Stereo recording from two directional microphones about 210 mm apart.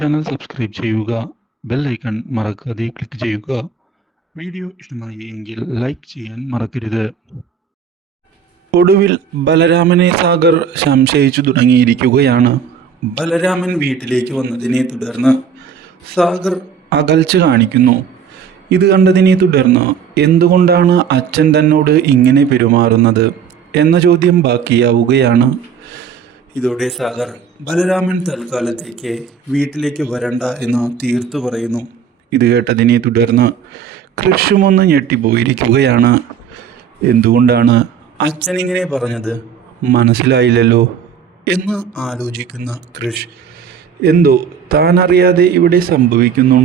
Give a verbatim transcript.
Channel subscribe ചെയ്യുക, bell icon മറക്കാതെ click ചെയ്യുക. വീഡിയോ ഇഷ്ടമായി എങ്കിൽ ലൈക്ക് ചെയ്യാൻ മറക്കരുത്. ഒടുവിൽ ബലരാമനെ സാഗർ സംശയിച്ചു തുടങ്ങിയിരിക്കുകയാണ്. ബലരാമൻ വീട്ടിലേക്ക് വന്നതിനെ തുടർന്ന് സാഗർ അകൽച്ച കാണിക്കുന്നു. ഇത് കണ്ടതിനെ തുടർന്ന് എന്തുകൊണ്ടാണ് അച്ഛൻ തന്നോട് ഇങ്ങനെ പെരുമാറുന്നത് എന്ന ചോദ്യം ബാക്കിയാവുകയാണ്. ഇതോടെ സാഗർ ബലരാമൻ തൽക്കാലത്തേക്ക് വീട്ടിലേക്ക് വരണ്ട എന്ന് തീർത്തു പറയുന്നു. ഇത് കേട്ടതിനെ തുടർന്ന് കൃഷുമൊന്ന് ഞെട്ടിപ്പോയിരിക്കുകയാണ്. എന്തുകൊണ്ടാണ് അച്ഛൻ ഇങ്ങനെ പറഞ്ഞത് മനസ്സിലായില്ലല്ലോ എന്ന് ആലോചിക്കുന്ന കൃഷ് എന്തോ താൻ അറിയാതെ ഇവിടെ സംഭവിക്കുന്നുണ്ട്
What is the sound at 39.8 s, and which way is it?
Speech, 50° right (ahead or behind).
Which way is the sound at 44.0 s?
45° right (ahead or behind).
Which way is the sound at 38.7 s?
Centre (ahead or behind).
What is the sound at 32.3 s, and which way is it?
Speech, 50° right (ahead or behind).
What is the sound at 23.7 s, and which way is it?
Speech, 55° right (ahead or behind).